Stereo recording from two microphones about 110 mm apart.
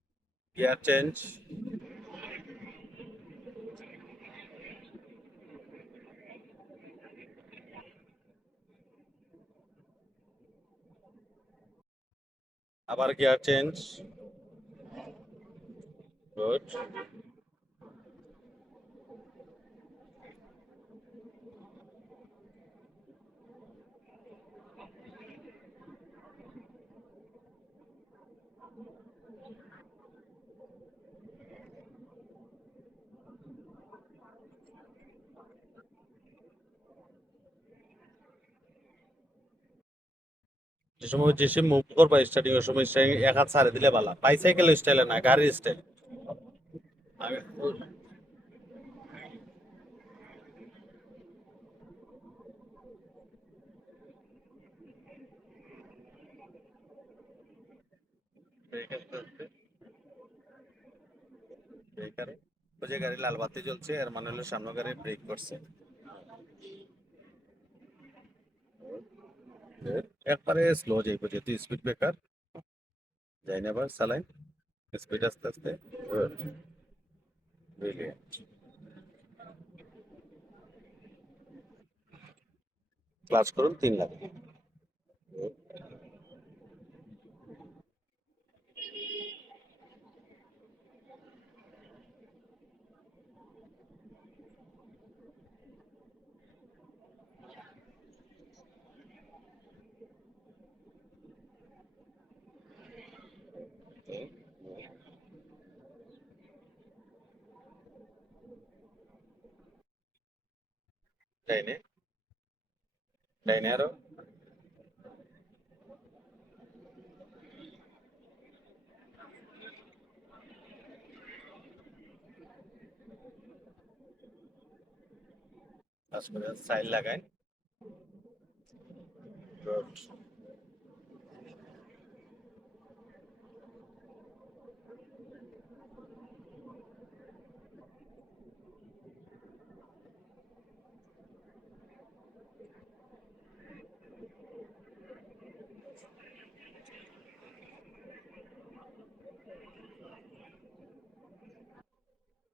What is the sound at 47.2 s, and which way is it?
A man's voice, 15° right (ahead or behind).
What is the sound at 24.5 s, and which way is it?
Chatter, centre (ahead or behind).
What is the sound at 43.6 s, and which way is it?
A man's voice, 20° right (ahead or behind).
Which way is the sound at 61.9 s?
25° right (ahead or behind).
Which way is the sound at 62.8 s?
25° right (ahead or behind).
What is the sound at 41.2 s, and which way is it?
Speech, 20° right (ahead or behind).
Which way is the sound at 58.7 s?
25° right (ahead or behind).